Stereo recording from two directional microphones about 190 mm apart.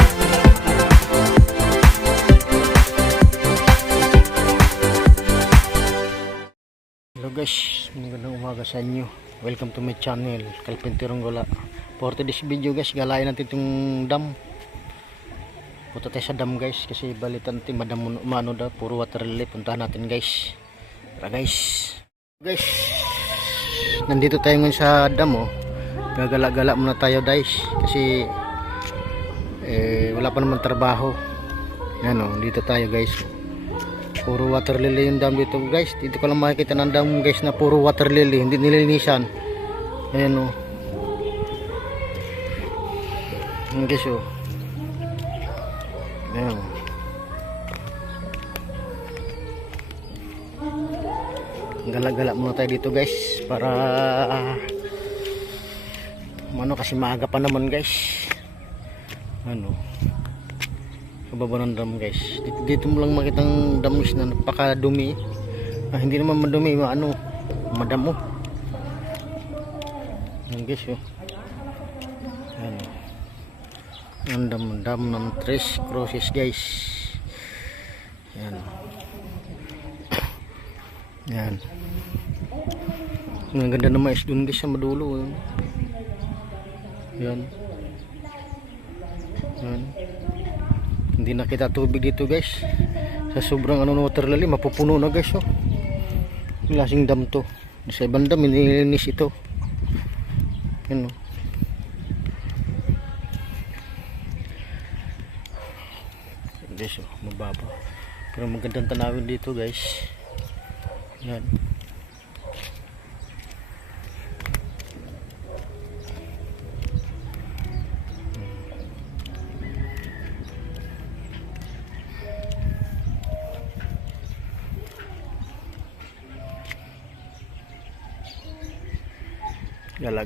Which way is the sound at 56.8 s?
15° right (ahead or behind).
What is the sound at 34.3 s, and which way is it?
Speech, 5° right (ahead or behind).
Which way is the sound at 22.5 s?
15° right (ahead or behind).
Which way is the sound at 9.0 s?
5° right (ahead or behind).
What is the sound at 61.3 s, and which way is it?
Speech, centre (ahead or behind).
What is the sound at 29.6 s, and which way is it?
Speech, centre (ahead or behind).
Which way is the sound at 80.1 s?
25° right (ahead or behind).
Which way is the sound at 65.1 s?
10° right (ahead or behind).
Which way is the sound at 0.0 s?
Centre (ahead or behind).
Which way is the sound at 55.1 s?
20° right (ahead or behind).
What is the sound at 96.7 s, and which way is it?
Speech, 30° right (ahead or behind).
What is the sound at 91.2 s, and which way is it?
Speech, 5° right (ahead or behind).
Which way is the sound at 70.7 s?
15° right (ahead or behind).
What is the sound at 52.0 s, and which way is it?
Speech, 10° right (ahead or behind).